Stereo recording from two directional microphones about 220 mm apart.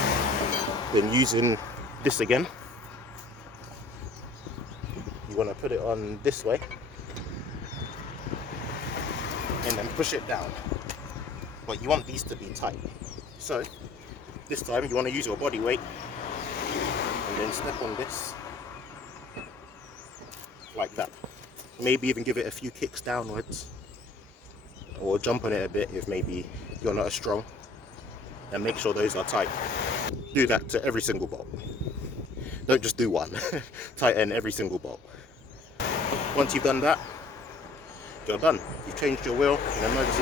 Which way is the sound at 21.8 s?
5° left (ahead or behind).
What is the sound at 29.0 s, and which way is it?
Speech, 5° left (ahead or behind).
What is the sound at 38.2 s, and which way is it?
Speech, 5° left (ahead or behind).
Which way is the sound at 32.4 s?
5° left (ahead or behind).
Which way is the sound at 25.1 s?
5° left (ahead or behind).